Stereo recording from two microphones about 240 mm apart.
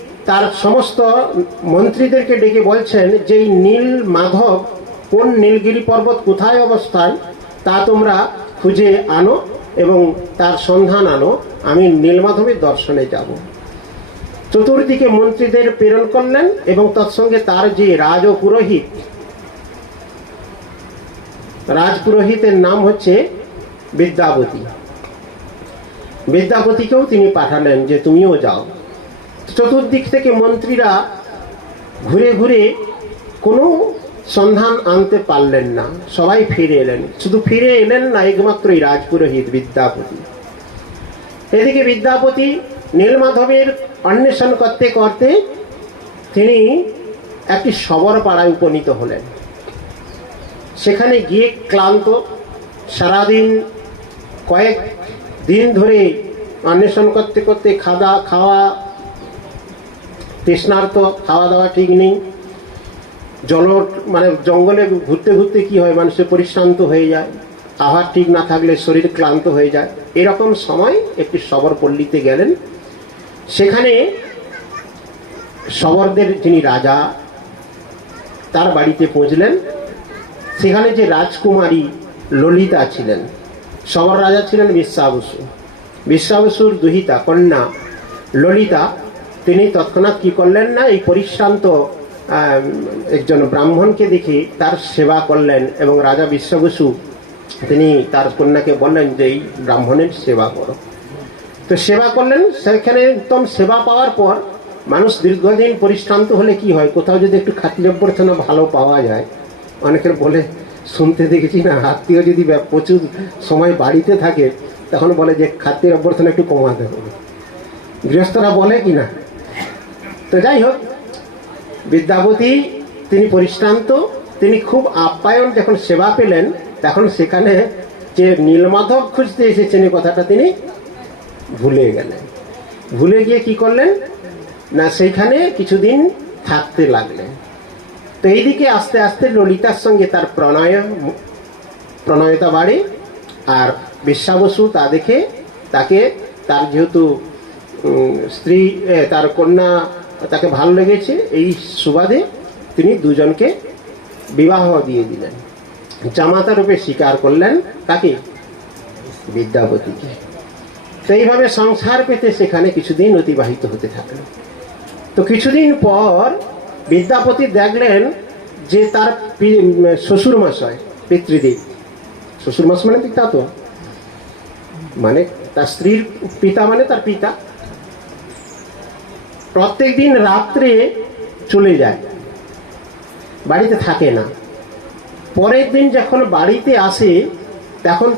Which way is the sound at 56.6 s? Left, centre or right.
Left.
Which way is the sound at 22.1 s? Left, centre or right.
Left.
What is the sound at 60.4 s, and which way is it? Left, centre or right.
Speech, left.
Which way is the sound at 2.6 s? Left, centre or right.
Left.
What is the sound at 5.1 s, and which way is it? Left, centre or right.
Speech, left.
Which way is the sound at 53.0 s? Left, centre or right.
Left.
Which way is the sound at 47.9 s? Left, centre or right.
Left.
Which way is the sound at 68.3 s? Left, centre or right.
Left.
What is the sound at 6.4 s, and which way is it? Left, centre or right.
Speech, left.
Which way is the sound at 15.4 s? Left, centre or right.
Left.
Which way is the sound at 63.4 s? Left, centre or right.
Left.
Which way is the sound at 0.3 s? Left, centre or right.
Left.